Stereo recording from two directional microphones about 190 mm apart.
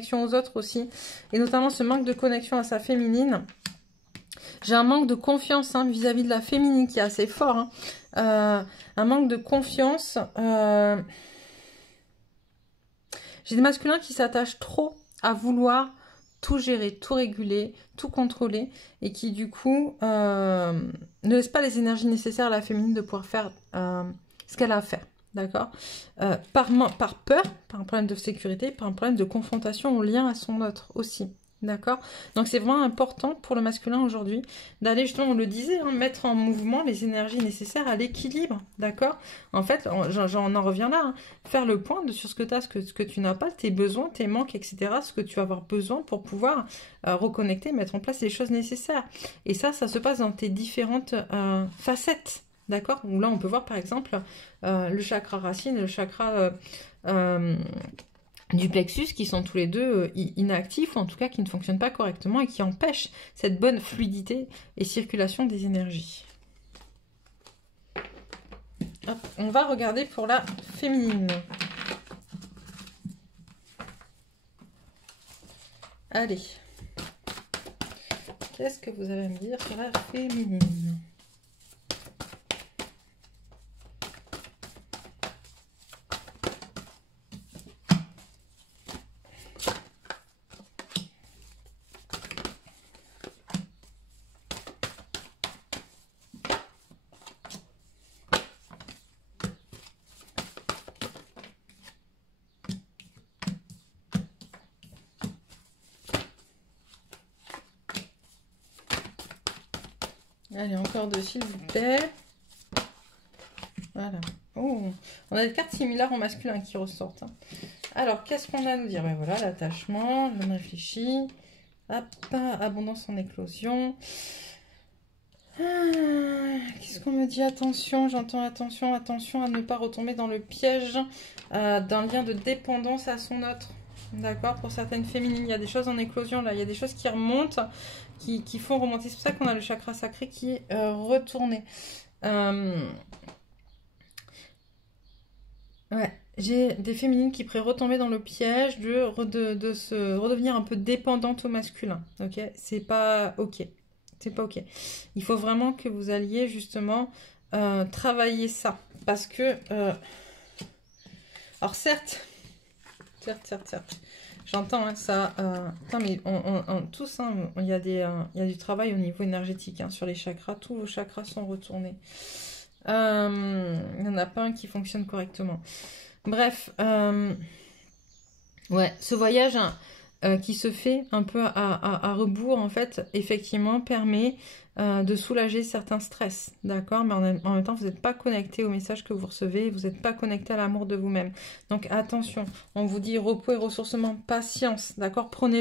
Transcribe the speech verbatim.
aux autres aussi. Et notamment ce manque de connexion à sa féminine. J'ai un manque de confiance hein, vis-à-vis de la féminine qui est assez fort. Hein. Euh, un manque de confiance. Euh... J'ai des masculins qui s'attachent trop à vouloir tout gérer, tout réguler, tout contrôler. Et qui du coup euh, ne laissent pas les énergies nécessaires à la féminine de pouvoir faire euh, ce qu'elle a à faire. D'accord, euh, par, par peur, par un problème de sécurité, par un problème de confrontation au lien à son autre aussi. D'accord, donc c'est vraiment important pour le masculin aujourd'hui d'aller justement, on le disait, hein, mettre en mouvement les énergies nécessaires à l'équilibre. D'accord, en fait, j'en en reviens là, hein, faire le point de, sur ce que tu as, ce que, ce que tu n'as pas, tes besoins, tes manques, et cetera. Ce que tu vas avoir besoin pour pouvoir euh, reconnecter, mettre en place les choses nécessaires. Et ça, ça se passe dans tes différentes euh, facettes. D'accord, où là on peut voir par exemple euh, le chakra racine et le chakra euh, euh, du plexus qui sont tous les deux euh, inactifs ou en tout cas qui ne fonctionnent pas correctement et qui empêchent cette bonne fluidité et circulation des énergies. Hop, on va regarder pour la féminine. Allez, qu'est-ce que vous avez à me dire sur la féminine ? Allez, encore deux, s'il vous plaît. Voilà. Oh, on a des cartes similaires en masculin qui ressortent. Hein. Alors, qu'est-ce qu'on a à nous dire? Ben voilà, l'attachement, je me réfléchis. Hop, abondance en éclosion. Ah, qu'est-ce qu'on me dit? Attention, j'entends attention, attention à ne pas retomber dans le piège euh, d'un lien de dépendance à son autre. D'accord, pour certaines féminines, il y a des choses en éclosion là, il y a des choses qui remontent, qui, qui font remonter. C'est pour ça qu'on a le chakra sacré qui est euh, retourné. Euh... Ouais, j'ai des féminines qui pourraient retomber dans le piège de, de, de se redevenir un peu dépendante au masculin. Ok, c'est pas ok. C'est pas ok. Il faut vraiment que vous alliez justement euh, travailler ça. Parce que, euh... alors certes, certes, certes, certes, j'entends hein, ça. Euh... Putain, mais on, on, on, tous, hein, il y a des, euh, il y a du travail au niveau énergétique hein, sur les chakras. Tous vos chakras sont retournés. Euh, il n'y en a pas un qui fonctionne correctement. Bref, euh, ouais, ce voyage hein, euh, qui se fait un peu à, à, à rebours, en fait, effectivement, permet euh, de soulager certains stress, d'accord? Mais en, en même temps, vous n'êtes pas connecté au message que vous recevez, vous n'êtes pas connecté à l'amour de vous-même. Donc, attention, on vous dit repos et ressourcement, patience, d'accord? Prenez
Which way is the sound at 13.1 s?
20° left (ahead or behind).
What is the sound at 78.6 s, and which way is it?
Speech, 40° left (ahead or behind).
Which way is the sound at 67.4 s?
25° left (ahead or behind).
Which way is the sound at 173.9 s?
25° left (ahead or behind).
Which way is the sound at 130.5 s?
35° left (ahead or behind).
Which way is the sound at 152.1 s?
35° left (ahead or behind).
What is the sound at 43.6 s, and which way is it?
Speech, 40° left (ahead or behind).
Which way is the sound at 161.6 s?
35° left (ahead or behind).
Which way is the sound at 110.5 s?
30° left (ahead or behind).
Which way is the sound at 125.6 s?
45° left (ahead or behind).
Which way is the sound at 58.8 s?
35° left (ahead or behind).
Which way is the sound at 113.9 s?
30° left (ahead or behind).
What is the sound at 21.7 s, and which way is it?
Speech, 20° left (ahead or behind).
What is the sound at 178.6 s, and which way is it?
Speech, 45° left (ahead or behind).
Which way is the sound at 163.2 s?
30° left (ahead or behind).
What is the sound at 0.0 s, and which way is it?
Speech, 20° left (ahead or behind).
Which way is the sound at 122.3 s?
40° left (ahead or behind).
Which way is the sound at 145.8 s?
40° left (ahead or behind).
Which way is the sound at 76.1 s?
25° left (ahead or behind).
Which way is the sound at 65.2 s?
45° left (ahead or behind).